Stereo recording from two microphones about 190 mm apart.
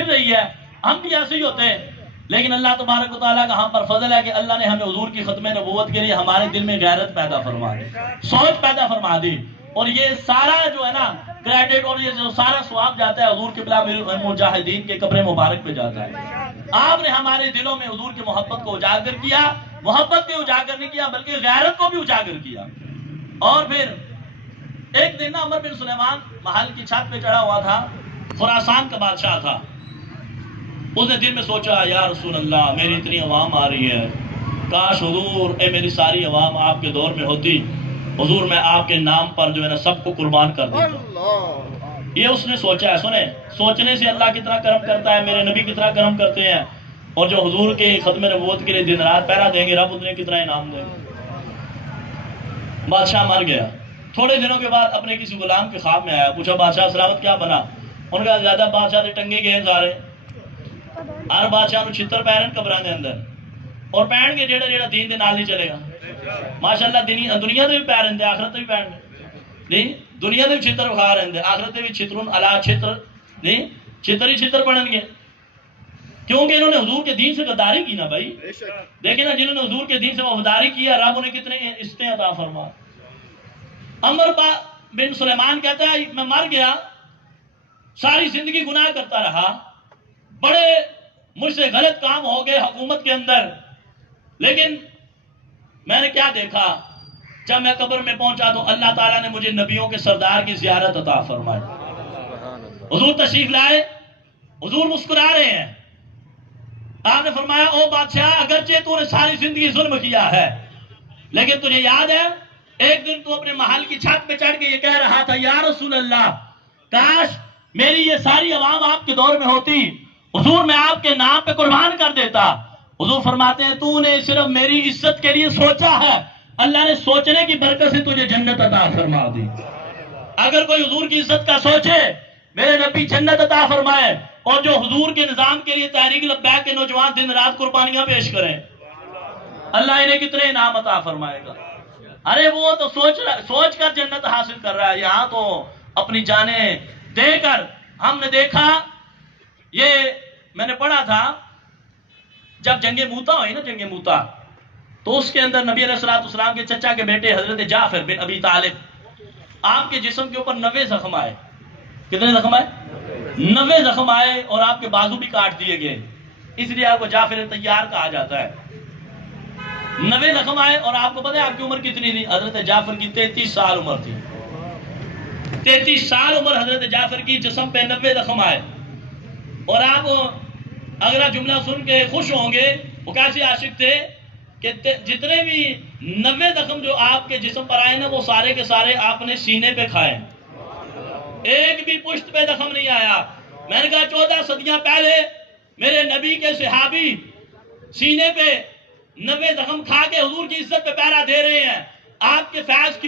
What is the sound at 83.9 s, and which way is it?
A man's voice, 50° right (ahead or behind).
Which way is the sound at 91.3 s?
45° right (ahead or behind).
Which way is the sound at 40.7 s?
55° left (ahead or behind).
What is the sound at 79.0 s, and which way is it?
A man's voice, 45° right (ahead or behind).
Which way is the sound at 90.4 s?
50° right (ahead or behind).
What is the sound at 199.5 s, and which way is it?
A man's voice, 50° right (ahead or behind).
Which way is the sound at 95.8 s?
50° right (ahead or behind).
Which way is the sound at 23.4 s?
30° right (ahead or behind).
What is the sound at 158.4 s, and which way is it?
A man's voice, 30° right (ahead or behind).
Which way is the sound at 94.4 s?
55° right (ahead or behind).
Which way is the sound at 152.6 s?
30° right (ahead or behind).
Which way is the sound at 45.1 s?
45° right (ahead or behind).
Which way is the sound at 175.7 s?
55° right (ahead or behind).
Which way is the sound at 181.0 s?
50° right (ahead or behind).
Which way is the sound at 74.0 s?
50° right (ahead or behind).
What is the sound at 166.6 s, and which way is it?
A man's voice, 10° right (ahead or behind).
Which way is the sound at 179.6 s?
50° right (ahead or behind).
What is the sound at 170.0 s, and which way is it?
A man's voice, 25° right (ahead or behind).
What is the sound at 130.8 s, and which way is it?
A man's voice, 45° right (ahead or behind).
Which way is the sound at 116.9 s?
50° right (ahead or behind).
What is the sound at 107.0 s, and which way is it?
A man's voice, 55° right (ahead or behind).